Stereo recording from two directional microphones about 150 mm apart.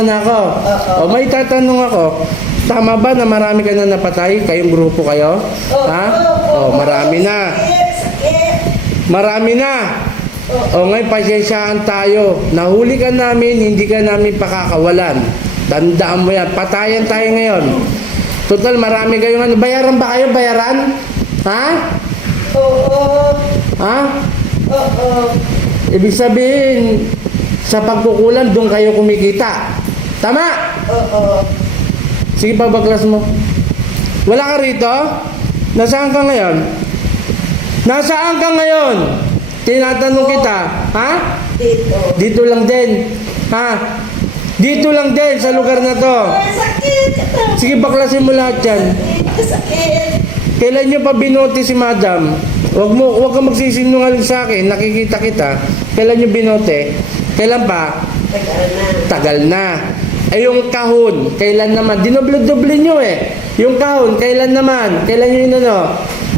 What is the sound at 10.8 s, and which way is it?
A man's voice, 20° right (ahead or behind).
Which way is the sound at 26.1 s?
15° right (ahead or behind).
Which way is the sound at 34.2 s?
15° right (ahead or behind).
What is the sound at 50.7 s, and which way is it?
A man's voice, 20° right (ahead or behind).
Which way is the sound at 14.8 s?
20° right (ahead or behind).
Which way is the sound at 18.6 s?
15° right (ahead or behind).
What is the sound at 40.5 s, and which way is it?
A woman's voice, 20° right (ahead or behind).